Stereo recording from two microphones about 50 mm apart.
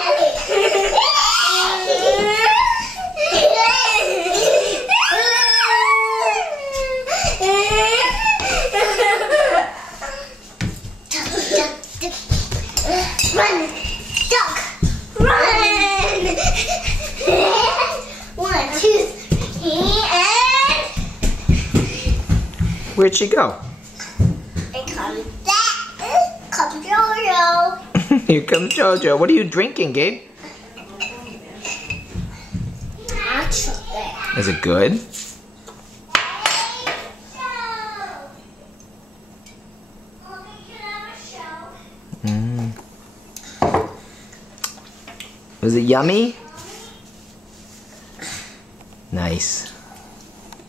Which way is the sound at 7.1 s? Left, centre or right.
Centre.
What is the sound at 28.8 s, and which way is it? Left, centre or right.
Wind chime, left.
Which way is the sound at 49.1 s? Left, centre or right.
Left.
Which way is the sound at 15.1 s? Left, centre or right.
Centre.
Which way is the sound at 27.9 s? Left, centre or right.
Left.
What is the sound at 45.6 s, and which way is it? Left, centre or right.
Speech, left.